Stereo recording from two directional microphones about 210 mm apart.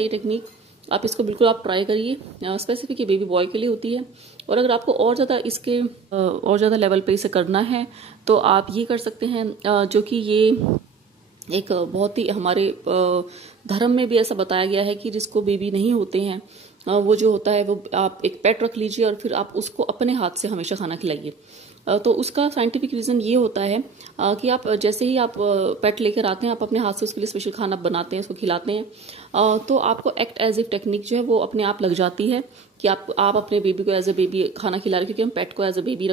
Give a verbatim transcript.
ये टेक्निक आप इसको बिल्कुल आप ट्राई करिए, स्पेसिफिक ये बेबी बॉय के लिए होती है। और अगर आपको और ज़्यादा इसके और ज़्यादा लेवल पे इसे करना है तो आप ये कर सकते हैं, जो कि ये एक बहुत ही हमारे धर्म में भी ऐसा बताया गया है कि जिसको बेबी नहीं होते हैं वो जो होता है वो आप एक पेट रख लीजिए और फिर आप उसको अपने हाथ से हमेशा खाना खिलाइए। तो उसका साइंटिफिक रीज़न ये होता है कि आप जैसे ही आप पेट लेकर आते हैं, आप अपने हाथ से उसके लिए स्पेशल खाना बनाते हैं, उसको खिलाते हैं, तो आपको एक्ट एज इफ टेक्निक जो है वो अपने आप लग जाती है कि आप आप अपने बेबी को एज ए बेबी खाना खिला रहे हैं, क्योंकि हम पेट को एज ए बेबी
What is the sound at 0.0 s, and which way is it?
Speech, 30° right (ahead or behind).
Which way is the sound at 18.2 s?
30° right (ahead or behind).